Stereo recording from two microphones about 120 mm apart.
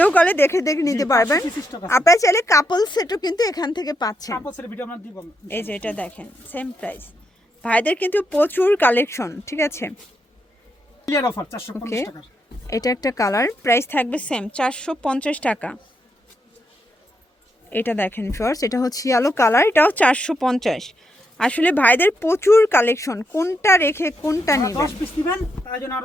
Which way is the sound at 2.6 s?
35° left (ahead or behind).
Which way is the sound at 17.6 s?
15° left (ahead or behind).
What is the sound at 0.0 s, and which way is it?
Speech, 15° left (ahead or behind).